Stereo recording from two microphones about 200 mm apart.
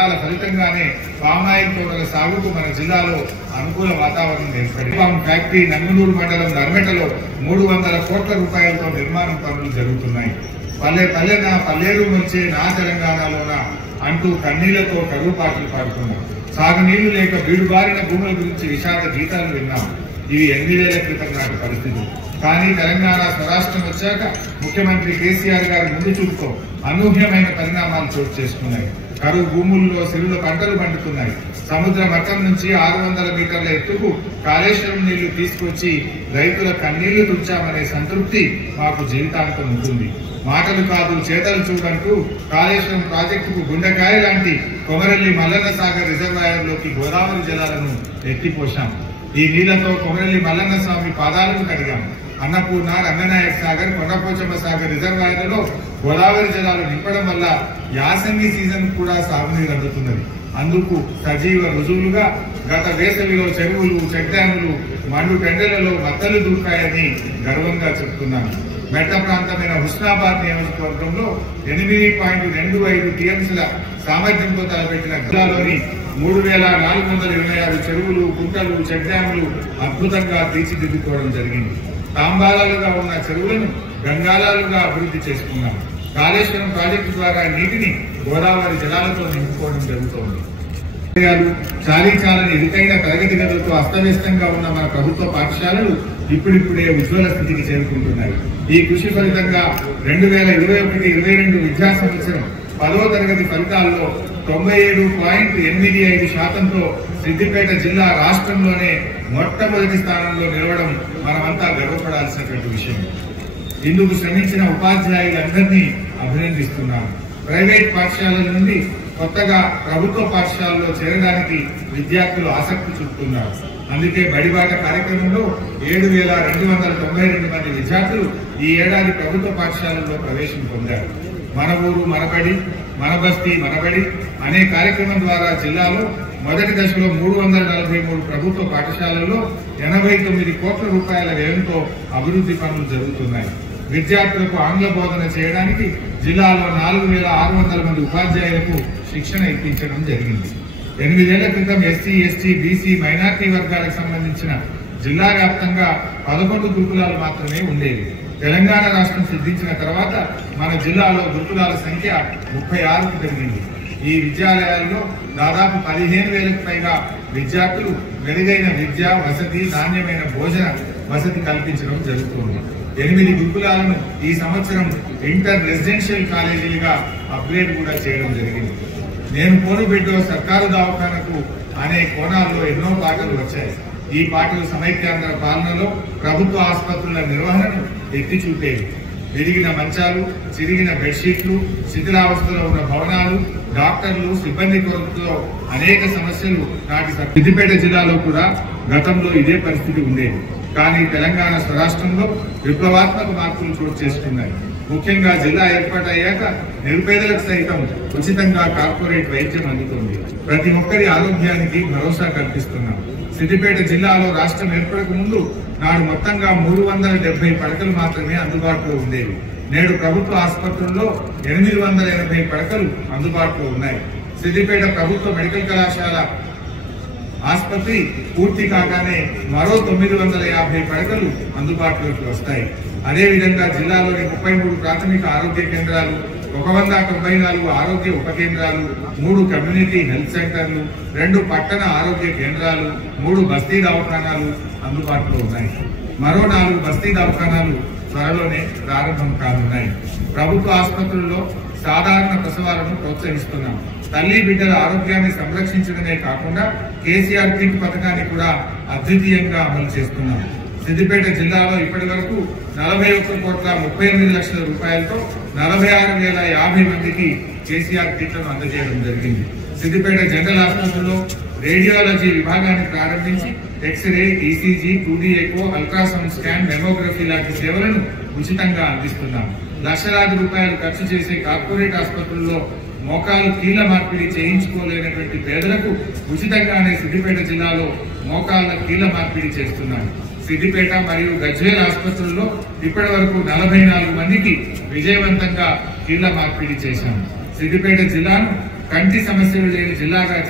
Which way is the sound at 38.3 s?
55° right (ahead or behind).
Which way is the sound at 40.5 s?
55° right (ahead or behind).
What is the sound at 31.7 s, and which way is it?
A man's voice, 55° right (ahead or behind).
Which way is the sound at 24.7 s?
50° right (ahead or behind).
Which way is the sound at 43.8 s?
55° right (ahead or behind).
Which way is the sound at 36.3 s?
55° right (ahead or behind).